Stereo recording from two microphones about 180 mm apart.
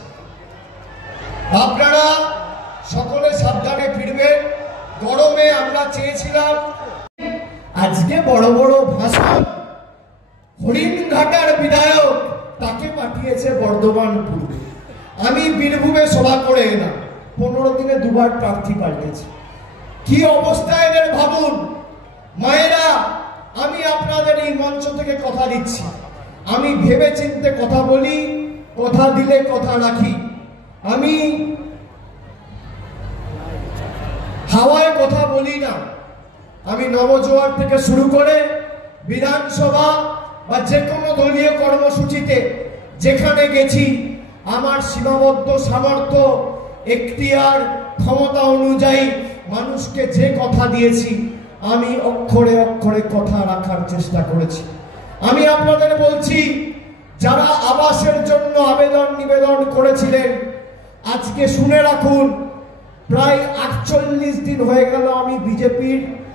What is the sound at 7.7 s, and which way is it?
Speech, 60° left (ahead or behind).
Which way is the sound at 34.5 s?
60° left (ahead or behind).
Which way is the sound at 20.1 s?
60° left (ahead or behind).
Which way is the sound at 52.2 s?
60° left (ahead or behind).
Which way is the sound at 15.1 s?
60° left (ahead or behind).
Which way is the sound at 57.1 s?
60° left (ahead or behind).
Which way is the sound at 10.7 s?
60° left (ahead or behind).